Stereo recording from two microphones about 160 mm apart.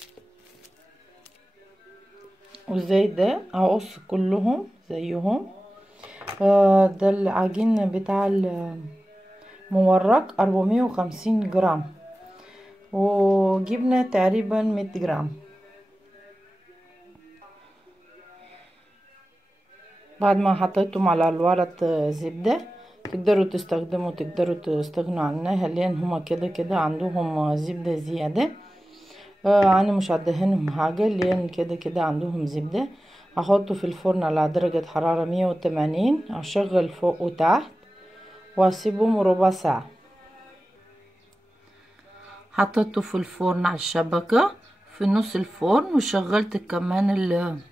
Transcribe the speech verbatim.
والزيت ده هقص كلهم زيهم. آه ده العجين بتاع المورق أربعمية وخمسين جرام، وجبنة تقريبا مية جرام. بعد ما حطيتهم على الورق زبدة، تقدروا تستخدموا تقدروا تستغنوا عنها لان هما كده كده عندهم زبدة زيادة. آه انا مش هدهنهم حاجة لان كده كده عندهم زبدة. هحطه في الفرن على درجة حرارة مية وتمانين، هشغل فوق وتحت واسيبهم ربع ساعة. حطيته في الفرن على الشبكة في نص الفرن، وشغلت كمان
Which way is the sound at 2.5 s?
5° right (ahead or behind).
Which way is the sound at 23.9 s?
Centre (ahead or behind).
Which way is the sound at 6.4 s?
5° right (ahead or behind).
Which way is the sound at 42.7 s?
5° right (ahead or behind).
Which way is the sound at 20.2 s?
5° left (ahead or behind).